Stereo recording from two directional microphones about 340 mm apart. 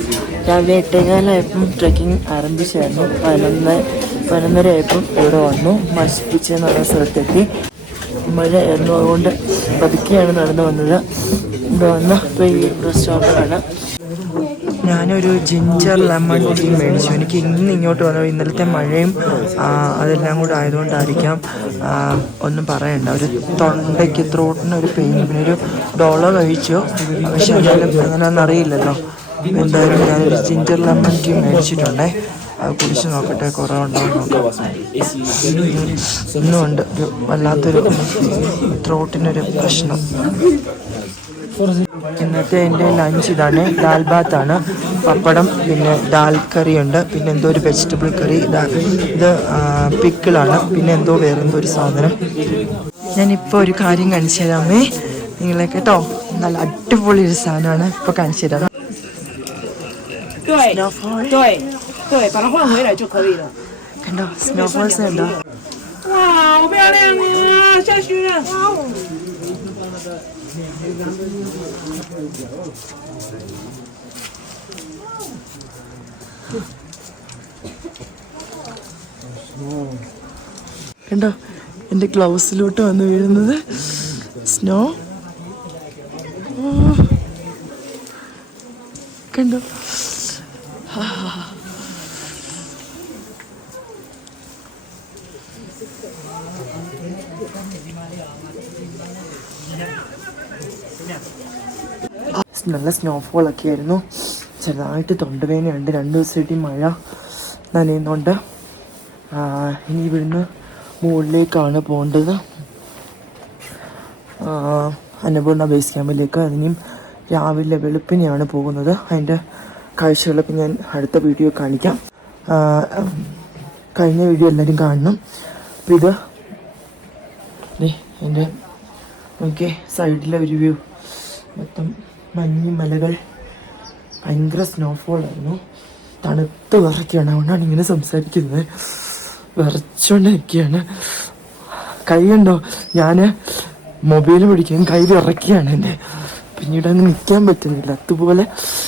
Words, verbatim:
രാവിലെ എട്ടേകാലായപ്പം ട്രെക്കിംഗ് ആരംഭിച്ചായിരുന്നു. പതിനൊന്ന് പതിനൊന്നര ആയപ്പം ഇവിടെ വന്നു. മാച്ച് പിച്ച് എന്ന് പറഞ്ഞ സ്ഥലത്തെത്തി. മഴ ആയിരുന്നു, അതുകൊണ്ട് പതുക്കെയാണ് നടന്നു വന്നത്. ഇവിടെ വന്ന ഇപ്പോൾ ഈ റെസ്റ്റോറൻ്റാണ്. ഞാനൊരു ജിഞ്ചർ ലെമൺ ടീ മേടിച്ചു. എനിക്ക് ഇന്ന് ഇങ്ങോട്ട് വന്നത് ഇന്നലത്തെ മഴയും അതെല്ലാം കൂടെ ആയതുകൊണ്ടായിരിക്കാം ഒന്നും പറയണ്ട. ഒരു തൊണ്ടയ്ക്ക് ത്രോട്ടിനൊരു പെയിൻ, പിന്നെ ഒരു ഡോളോ കഴിച്ചു. പക്ഷെ എന്തായാലും അങ്ങനെയൊന്നും അറിയില്ലല്ലോ. എന്തായാലും ഞാനൊരു ജിഞ്ചർ ലെമൺ ടീ മേടിച്ചിട്ടുണ്ടേ. അത് കുടിച്ച് നോക്കട്ടെ, കുറവുണ്ടാവും നോക്കാം. ഇന്നുമുണ്ട് ഒരു വല്ലാത്തൊരു ത്രോട്ടിനൊരു പ്രശ്നം. ഇന്നത്തെ എൻ്റെ ലഞ്ച് ഇതാണ്. ദാൽ ബാത്താണ്, പപ്പടം, പിന്നെ ദാൽ കറിയുണ്ട്, പിന്നെ എന്തോ ഒരു വെജിറ്റബിൾ കറി, ഇത് പിക്കിളാണ്, പിന്നെ എന്തോ വേറെ എന്തോ ഒരു സാധനം. ഞാനിപ്പോൾ ഒരു കാര്യം കാണിച്ചു തരാമേ നിങ്ങളെ കേട്ടോ. നല്ല അടിപൊളി ഒരു സാധനമാണ്. ഇപ്പോൾ കാണിച്ചു തരാം. കണ്ടോ സ്നോഫോൾസ് കണ്ടോ? കണ്ടോ എൻ്റെ ഗ്ലൗസിലോട്ട് വന്ന് വീഴുന്നത് സ്നോ. കണ്ടോ നല്ല സ്നോഫോളൊക്കെ ആയിരുന്നു. ചെറുതായിട്ട് തൊണ്ടവേദനയുണ്ട്. രണ്ട് ദിവസമായിട്ട് മഴ നനയുന്നുണ്ട്. ഇനി ഇവിടുന്ന് മുകളിലേക്കാണ് പോകേണ്ടത്, അന്നപൂർണ ബേസ് ക്യാമ്പിലേക്ക്. അതിനും രാവിലെ വെളുപ്പിനെയാണ് പോകുന്നത്. അതിൻ്റെ കാഴ്ചകളൊക്കെ ഞാൻ അടുത്ത വീഡിയോ കാണിക്കാം. കഴിഞ്ഞ വീഡിയോ എല്ലാവരും കാണണം. അപ്പം ഇത് എൻ്റെ ഓക്കെ സൈഡിലെ ഒരു വ്യൂ, മൊത്തം മഞ്ഞ് മലകൾ, ഭയങ്കര സ്നോഫോളായിരുന്നു. തണുത്ത് വിറയ്ക്കുകയാണ്, അതുകൊണ്ടാണ് ഇങ്ങനെ സംസാരിക്കുന്നത്. വിറച്ചുകൊണ്ട് നിൽക്കുകയാണ്. കൈ ഉണ്ടോ, ഞാൻ മൊബൈൽ പിടിക്കുകയും കൈ വിറയ്ക്കുകയാണ് എൻ്റെ. പിന്നീട് അങ്ങ് നിൽക്കാൻ പറ്റുന്നില്ല. അതുപോലെ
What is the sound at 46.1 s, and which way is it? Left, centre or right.
Speech, centre.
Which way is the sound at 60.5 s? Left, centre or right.
Centre.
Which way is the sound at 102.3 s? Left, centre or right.
Centre.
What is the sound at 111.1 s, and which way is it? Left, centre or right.
Speech, centre.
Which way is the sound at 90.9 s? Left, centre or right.
Centre.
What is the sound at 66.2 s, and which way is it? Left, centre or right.
Speech, left.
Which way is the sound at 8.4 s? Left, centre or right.
Centre.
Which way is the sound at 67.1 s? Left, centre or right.
Left.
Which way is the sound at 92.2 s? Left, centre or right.
Centre.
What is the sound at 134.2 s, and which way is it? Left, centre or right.
Speech, centre.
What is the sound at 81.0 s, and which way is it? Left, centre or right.
Speech, centre.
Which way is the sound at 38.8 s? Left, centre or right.
Centre.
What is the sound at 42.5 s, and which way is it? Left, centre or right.
Speech, centre.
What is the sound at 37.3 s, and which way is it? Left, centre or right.
A man's voice, centre.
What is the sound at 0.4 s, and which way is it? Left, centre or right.
Speech, centre.